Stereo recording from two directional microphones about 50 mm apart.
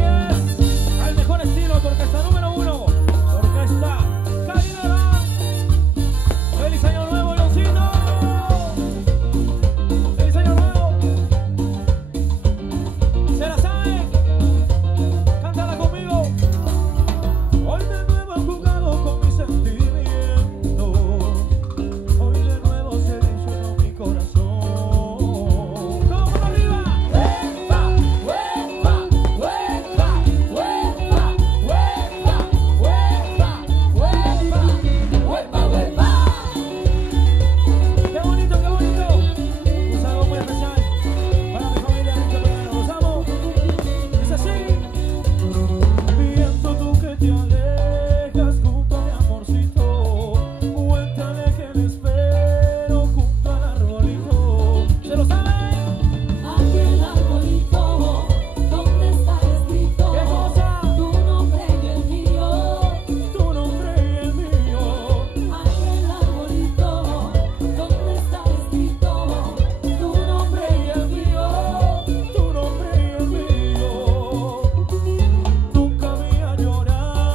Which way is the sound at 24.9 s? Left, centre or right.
Right.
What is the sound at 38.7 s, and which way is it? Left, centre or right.
Music, right.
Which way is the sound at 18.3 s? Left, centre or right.
Right.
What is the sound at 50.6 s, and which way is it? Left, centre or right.
Music, right.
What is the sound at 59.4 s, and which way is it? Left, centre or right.
Music, right.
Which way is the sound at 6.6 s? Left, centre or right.
Right.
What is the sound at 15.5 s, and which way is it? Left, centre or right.
Music, right.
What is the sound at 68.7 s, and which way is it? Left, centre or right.
Music, right.